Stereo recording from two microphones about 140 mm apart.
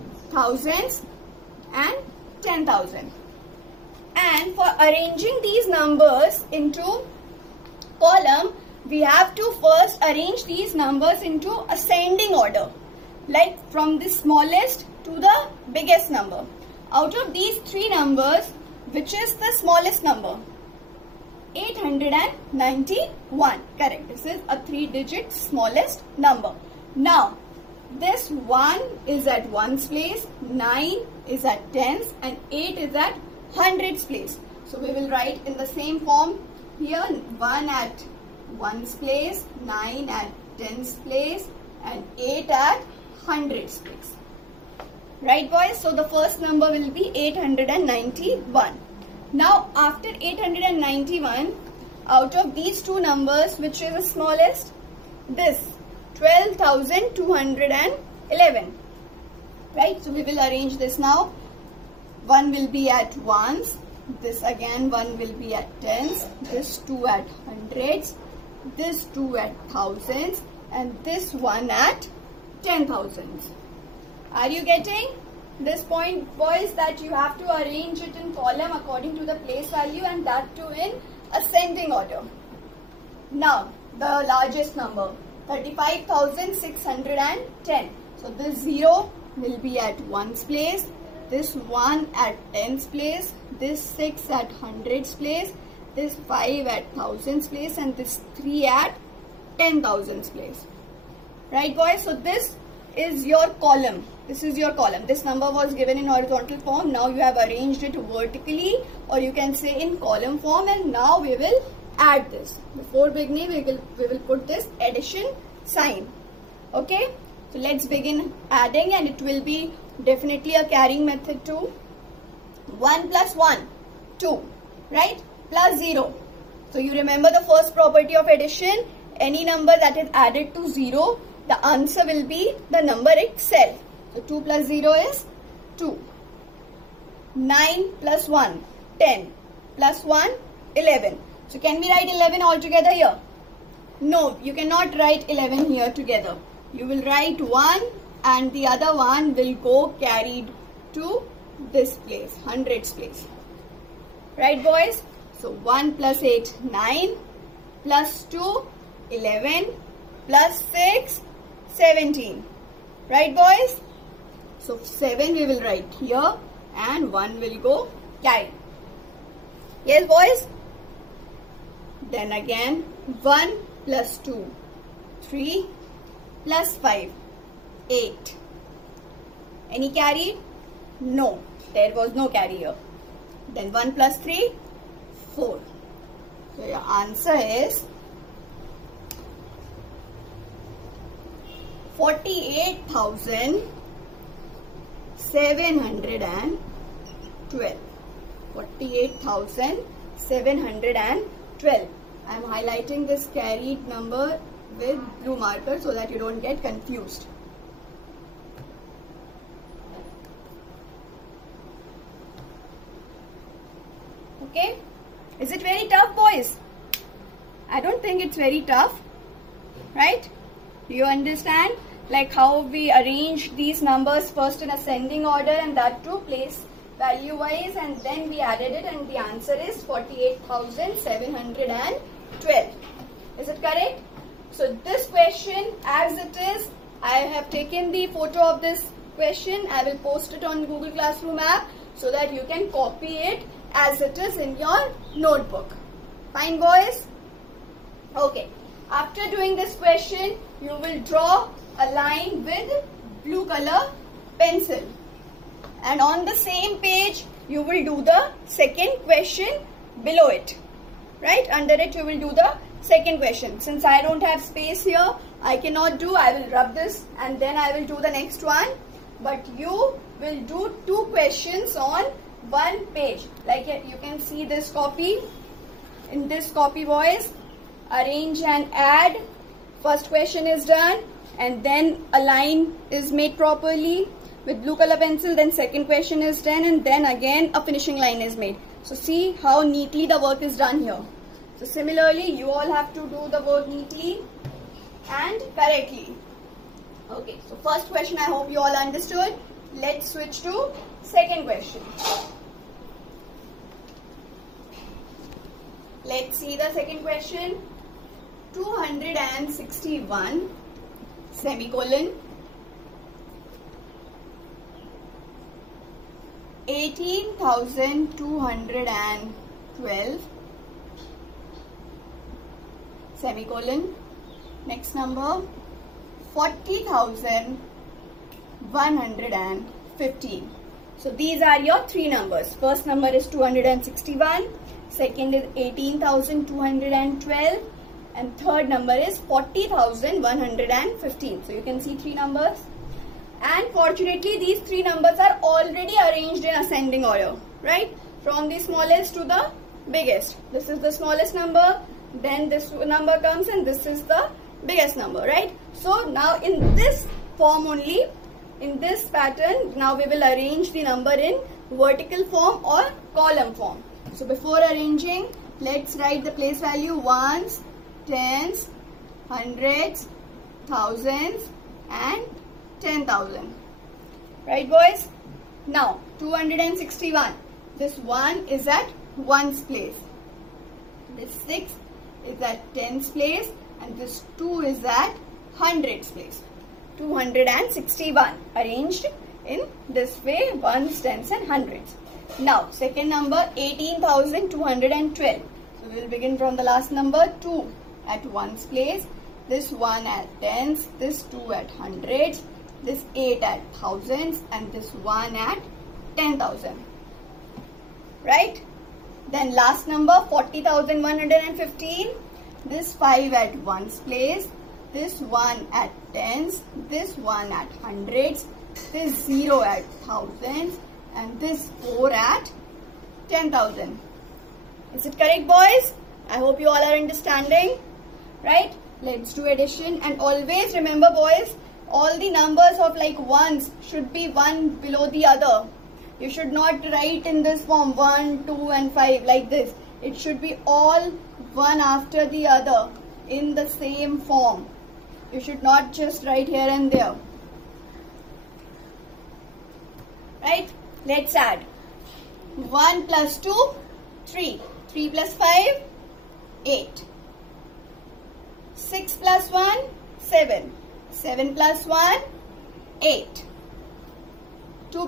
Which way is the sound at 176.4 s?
35° right (ahead or behind).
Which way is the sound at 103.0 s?
70° right (ahead or behind).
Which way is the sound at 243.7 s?
35° right (ahead or behind).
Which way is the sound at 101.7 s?
55° right (ahead or behind).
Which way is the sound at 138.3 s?
60° right (ahead or behind).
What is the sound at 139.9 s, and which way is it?
A woman's voice, 55° right (ahead or behind).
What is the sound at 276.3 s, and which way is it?
A woman's voice, 30° right (ahead or behind).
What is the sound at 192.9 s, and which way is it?
A woman's voice, 35° right (ahead or behind).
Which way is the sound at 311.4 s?
35° right (ahead or behind).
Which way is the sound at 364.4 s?
35° right (ahead or behind).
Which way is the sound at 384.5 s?
35° right (ahead or behind).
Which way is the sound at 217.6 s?
80° right.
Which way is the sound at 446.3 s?
30° right (ahead or behind).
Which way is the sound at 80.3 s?
35° right (ahead or behind).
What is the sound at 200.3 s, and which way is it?
A woman's voice, 65° right (ahead or behind).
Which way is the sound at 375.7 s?
35° right (ahead or behind).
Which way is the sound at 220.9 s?
65° right (ahead or behind).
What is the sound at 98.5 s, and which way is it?
A woman's voice, 35° right (ahead or behind).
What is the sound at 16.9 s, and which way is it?
A woman's voice, 40° right (ahead or behind).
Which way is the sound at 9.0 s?
60° right (ahead or behind).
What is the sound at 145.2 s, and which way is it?
A woman's voice, 35° right (ahead or behind).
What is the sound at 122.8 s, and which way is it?
A woman's voice, 25° right (ahead or behind).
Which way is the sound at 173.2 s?
35° right (ahead or behind).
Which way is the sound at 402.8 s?
35° right (ahead or behind).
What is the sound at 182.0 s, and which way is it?
Speech, 70° right (ahead or behind).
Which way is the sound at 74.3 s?
45° right (ahead or behind).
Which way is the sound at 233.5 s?
30° right (ahead or behind).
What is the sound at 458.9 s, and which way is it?
A woman's voice, 45° right (ahead or behind).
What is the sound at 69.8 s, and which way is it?
A woman's voice, 35° right (ahead or behind).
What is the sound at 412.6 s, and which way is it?
A woman's voice, 30° right (ahead or behind).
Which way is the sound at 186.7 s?
30° right (ahead or behind).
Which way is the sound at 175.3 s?
60° right (ahead or behind).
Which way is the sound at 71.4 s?
50° right (ahead or behind).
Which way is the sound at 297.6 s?
30° right (ahead or behind).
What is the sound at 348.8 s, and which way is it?
A woman's voice, 60° right (ahead or behind).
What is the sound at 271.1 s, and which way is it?
A woman's voice, 30° right (ahead or behind).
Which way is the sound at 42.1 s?
30° right (ahead or behind).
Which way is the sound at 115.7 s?
60° right (ahead or behind).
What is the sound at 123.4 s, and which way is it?
A woman's voice, 45° right (ahead or behind).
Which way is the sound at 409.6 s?
40° right (ahead or behind).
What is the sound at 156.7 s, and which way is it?
A woman's voice, 50° right (ahead or behind).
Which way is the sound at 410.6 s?
55° right (ahead or behind).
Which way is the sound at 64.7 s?
30° right (ahead or behind).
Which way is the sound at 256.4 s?
60° right (ahead or behind).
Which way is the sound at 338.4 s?
45° right (ahead or behind).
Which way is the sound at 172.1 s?
50° right (ahead or behind).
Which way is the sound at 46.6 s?
50° right (ahead or behind).